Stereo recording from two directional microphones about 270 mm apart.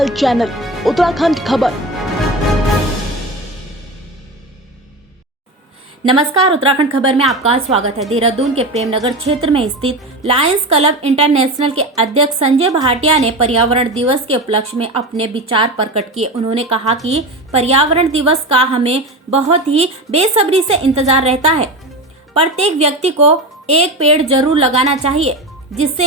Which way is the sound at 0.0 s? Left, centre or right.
Centre.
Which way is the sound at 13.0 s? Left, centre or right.
Right.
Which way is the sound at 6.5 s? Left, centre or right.
Centre.